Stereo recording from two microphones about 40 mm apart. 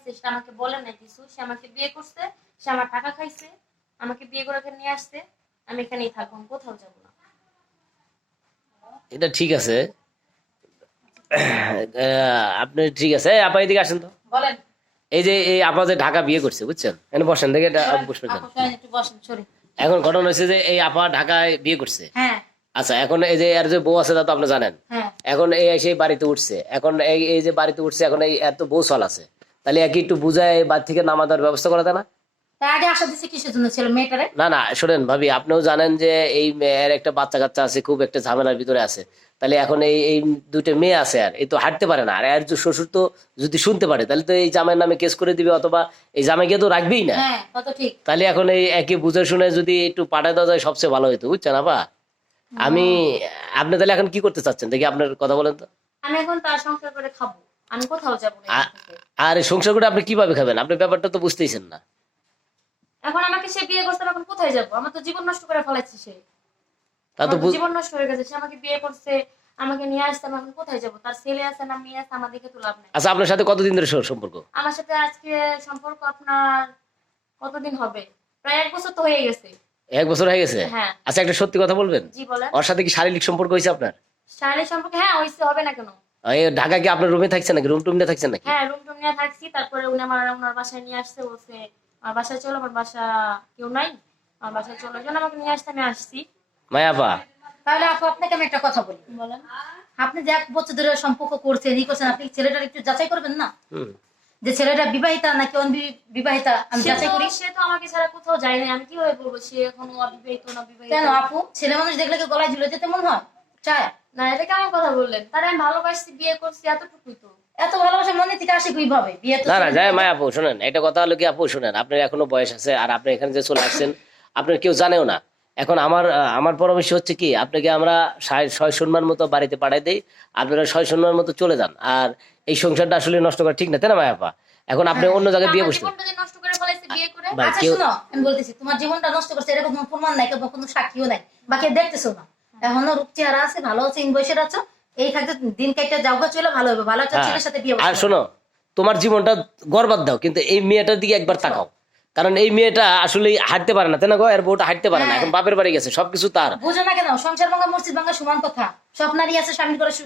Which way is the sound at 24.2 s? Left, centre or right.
Centre.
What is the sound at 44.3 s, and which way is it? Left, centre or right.
Speech, centre.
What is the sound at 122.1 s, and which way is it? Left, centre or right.
Speech, centre.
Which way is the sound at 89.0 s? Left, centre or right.
Left.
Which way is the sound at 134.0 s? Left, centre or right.
Centre.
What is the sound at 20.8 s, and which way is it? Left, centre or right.
A man's voice, centre.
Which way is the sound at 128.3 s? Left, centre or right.
Centre.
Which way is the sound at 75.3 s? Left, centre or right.
Centre.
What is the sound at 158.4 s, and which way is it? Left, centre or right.
Speech, left.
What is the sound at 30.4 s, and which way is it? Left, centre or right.
Speech, left.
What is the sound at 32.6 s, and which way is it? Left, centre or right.
A woman's voice, right.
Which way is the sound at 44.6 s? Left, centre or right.
Centre.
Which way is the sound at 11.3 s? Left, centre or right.
Centre.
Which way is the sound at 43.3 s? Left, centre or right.
Centre.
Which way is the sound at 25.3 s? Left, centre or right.
Centre.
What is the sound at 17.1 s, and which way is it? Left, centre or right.
Speech, right.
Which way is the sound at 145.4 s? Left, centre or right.
Left.